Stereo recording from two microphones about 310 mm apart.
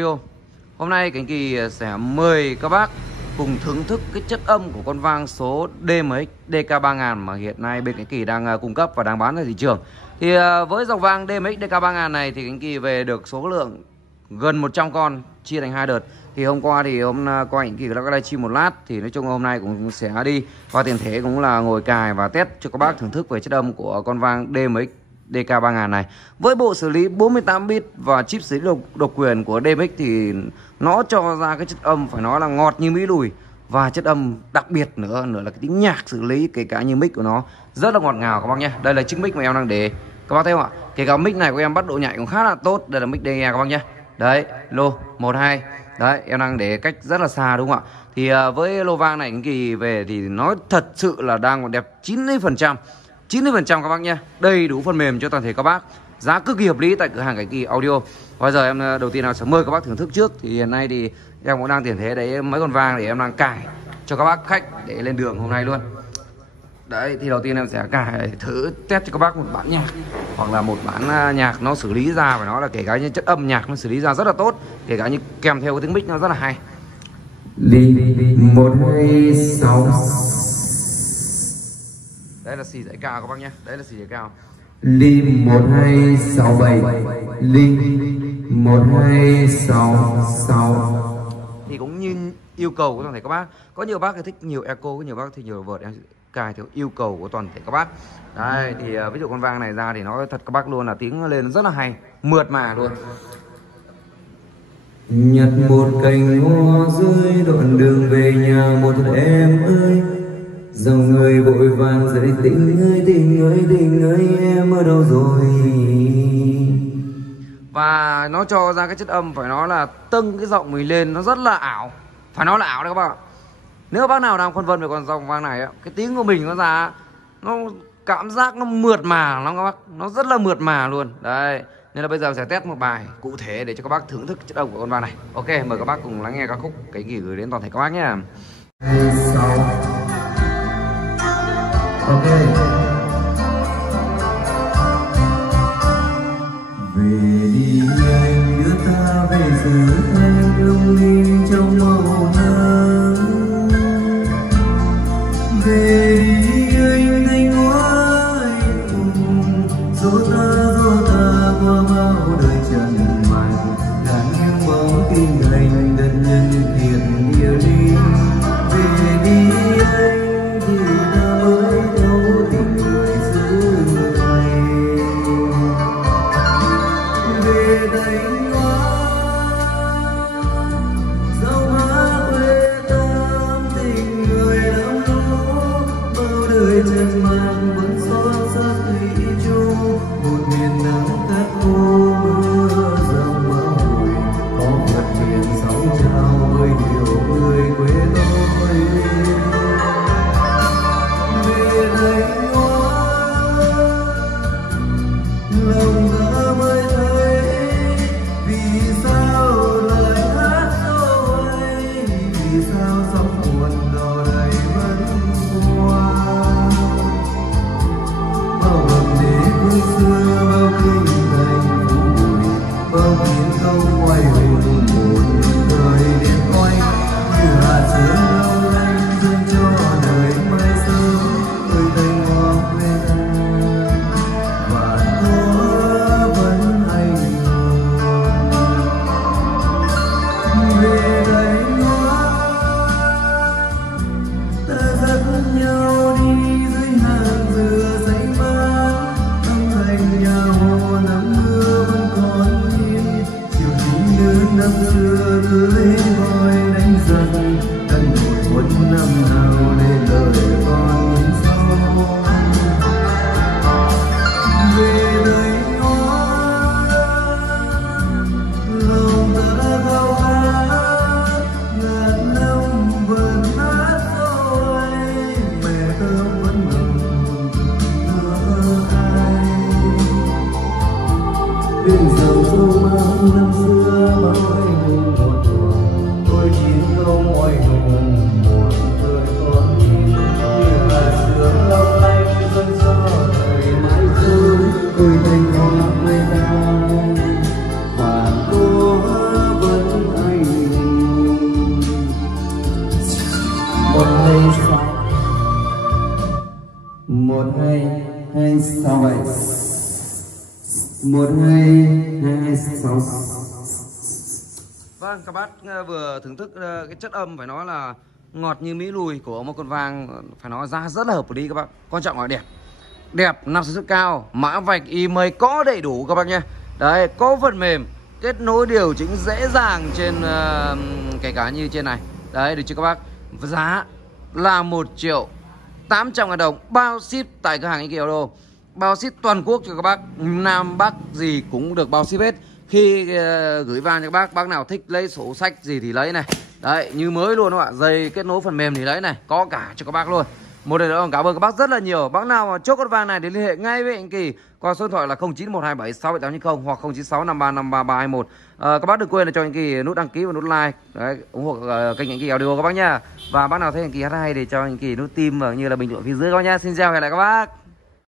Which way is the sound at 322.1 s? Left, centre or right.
Centre.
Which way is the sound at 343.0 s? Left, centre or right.
Centre.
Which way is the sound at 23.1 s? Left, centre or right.
Centre.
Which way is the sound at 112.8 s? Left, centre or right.
Centre.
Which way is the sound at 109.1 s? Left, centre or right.
Right.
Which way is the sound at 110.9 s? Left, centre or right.
Centre.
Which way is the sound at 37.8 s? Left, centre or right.
Centre.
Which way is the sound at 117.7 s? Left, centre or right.
Centre.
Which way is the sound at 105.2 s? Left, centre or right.
Centre.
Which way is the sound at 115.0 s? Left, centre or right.
Centre.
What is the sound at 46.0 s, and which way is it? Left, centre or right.
Speech, centre.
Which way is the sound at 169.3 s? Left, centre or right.
Centre.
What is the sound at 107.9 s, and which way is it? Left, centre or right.
A man's voice, centre.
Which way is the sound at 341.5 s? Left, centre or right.
Left.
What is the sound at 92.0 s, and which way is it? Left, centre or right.
A man's voice, centre.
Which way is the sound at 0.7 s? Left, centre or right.
Centre.